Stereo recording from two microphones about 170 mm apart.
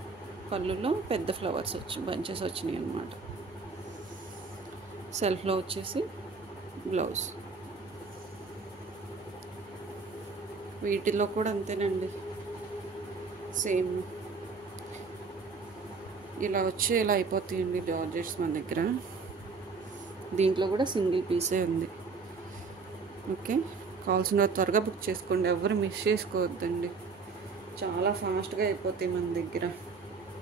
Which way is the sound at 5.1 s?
40° right (ahead or behind).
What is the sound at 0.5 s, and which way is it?
Speech, 35° right (ahead or behind).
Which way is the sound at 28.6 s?
60° right (ahead or behind).